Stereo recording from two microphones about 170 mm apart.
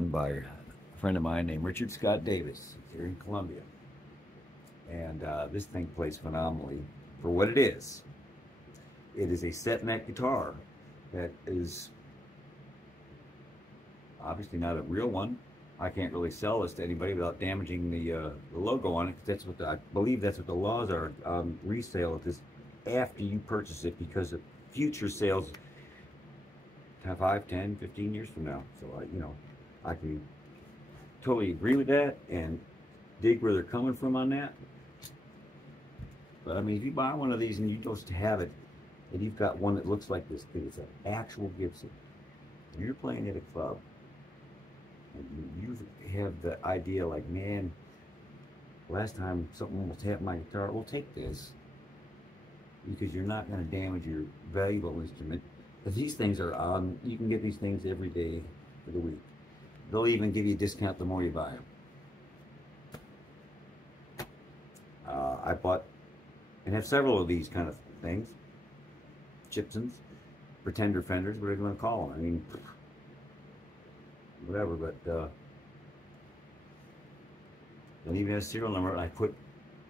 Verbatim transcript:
by a friend of mine named Richard Scott Davis here in Columbia. And uh, this thing plays phenomenally for what it is. It is a set neck guitar that is obviously not a real one. I can't really sell this to anybody without damaging the, uh, the logo on it, because that's what the, I believe that's what the laws are on um, resale of this after you purchase it, because of future sales five, ten, fifteen years from now. So I, you know, I can totally agree with that and dig where they're coming from on that. But I mean, if you buy one of these and you just have it, and you've got one that looks like this, it's an actual Gibson, and you're playing at a club, and you have the idea like, man, last time something almost happened to my guitar, well, take this, because you're not going to damage your valuable instrument. Because these things are on, you can get these things every day for the week. They'll even give you a discount the more you buy them. Uh, I bought and have several of these kind of things. Gibsons, Pretender Fenders, whatever you want to call them. I mean, whatever, but uh, don't even have a serial number. I put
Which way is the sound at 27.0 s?
10° left (ahead or behind).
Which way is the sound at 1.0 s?
5° left (ahead or behind).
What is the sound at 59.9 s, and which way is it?
Speech, 25° left (ahead or behind).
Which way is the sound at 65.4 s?
20° left (ahead or behind).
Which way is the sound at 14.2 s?
15° left (ahead or behind).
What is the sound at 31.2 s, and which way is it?
Speech, 10° left (ahead or behind).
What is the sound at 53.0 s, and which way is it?
Speech, 20° left (ahead or behind).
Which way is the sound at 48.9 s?
20° left (ahead or behind).